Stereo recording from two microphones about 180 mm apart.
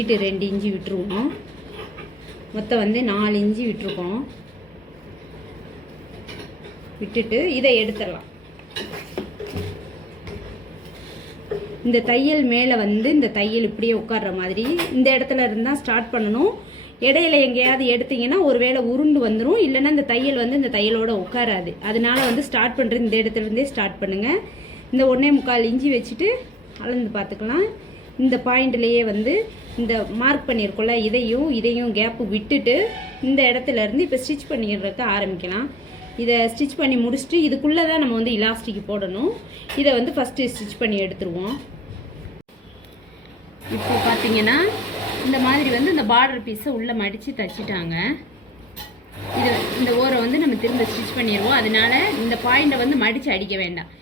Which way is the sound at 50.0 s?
70° left (ahead or behind).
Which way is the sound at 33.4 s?
25° right (ahead or behind).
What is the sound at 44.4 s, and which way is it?
A woman's voice, 70° left (ahead or behind).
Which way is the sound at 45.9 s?
65° left (ahead or behind).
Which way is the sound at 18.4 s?
30° right (ahead or behind).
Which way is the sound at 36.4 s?
20° right (ahead or behind).